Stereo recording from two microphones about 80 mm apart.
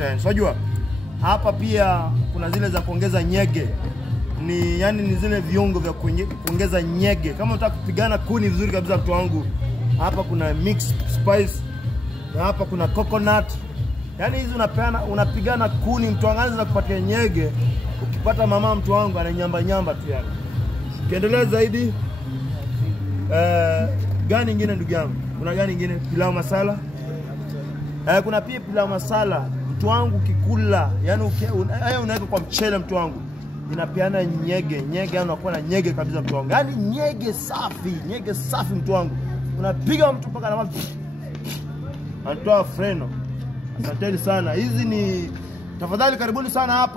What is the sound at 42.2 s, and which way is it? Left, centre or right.
Speech, right.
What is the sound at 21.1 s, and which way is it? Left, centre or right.
Speech, right.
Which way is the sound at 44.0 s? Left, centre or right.
Right.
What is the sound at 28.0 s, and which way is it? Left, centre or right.
Speech, right.